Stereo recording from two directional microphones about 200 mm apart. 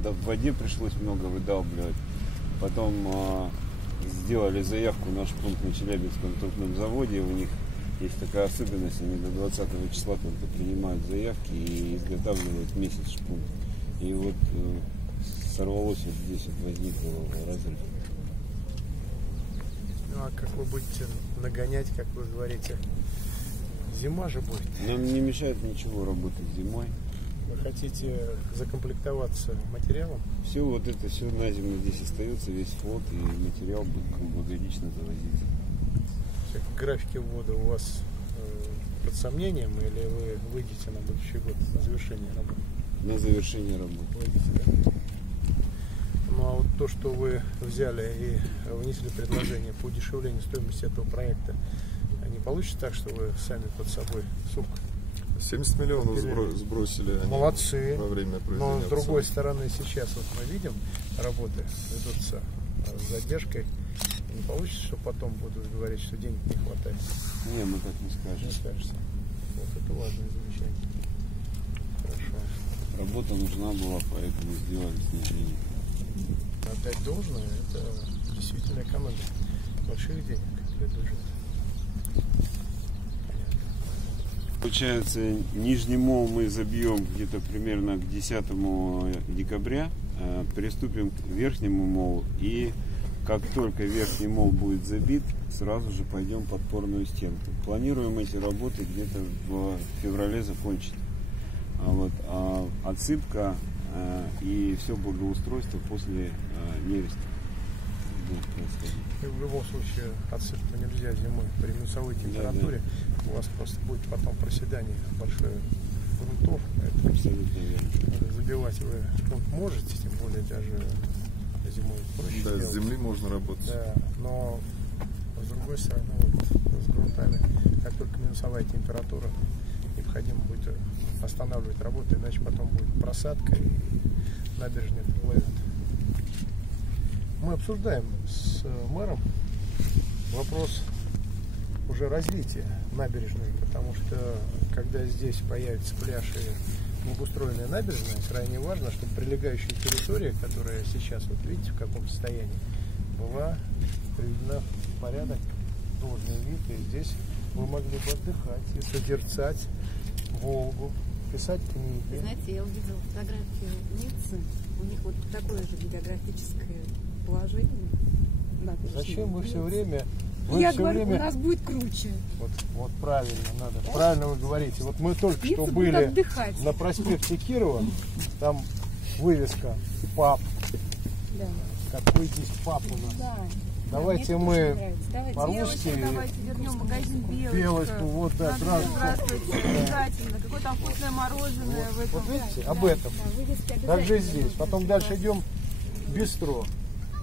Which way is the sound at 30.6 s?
40° right (ahead or behind).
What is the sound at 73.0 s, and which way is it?
Speech, 35° right (ahead or behind).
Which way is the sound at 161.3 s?
15° right (ahead or behind).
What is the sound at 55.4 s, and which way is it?
Speech, 10° left (ahead or behind).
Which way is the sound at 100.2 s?
Centre (ahead or behind).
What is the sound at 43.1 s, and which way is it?
Speech, 40° right (ahead or behind).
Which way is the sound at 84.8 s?
Centre (ahead or behind).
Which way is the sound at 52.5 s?
Centre (ahead or behind).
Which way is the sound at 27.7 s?
35° left (ahead or behind).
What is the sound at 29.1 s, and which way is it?
Speech, 5° left (ahead or behind).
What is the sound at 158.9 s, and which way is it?
Speech, 10° right (ahead or behind).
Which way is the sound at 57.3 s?
Centre (ahead or behind).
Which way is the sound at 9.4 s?
25° right (ahead or behind).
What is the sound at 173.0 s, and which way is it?
Speech, 5° left (ahead or behind).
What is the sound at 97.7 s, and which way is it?
Speech, 30° right (ahead or behind).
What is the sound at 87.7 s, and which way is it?
Speech, centre (ahead or behind).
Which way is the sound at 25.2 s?
40° right (ahead or behind).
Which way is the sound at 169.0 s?
Centre (ahead or behind).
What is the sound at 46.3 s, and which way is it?
Speech, centre (ahead or behind).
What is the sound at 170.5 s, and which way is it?
Speech, 10° left (ahead or behind).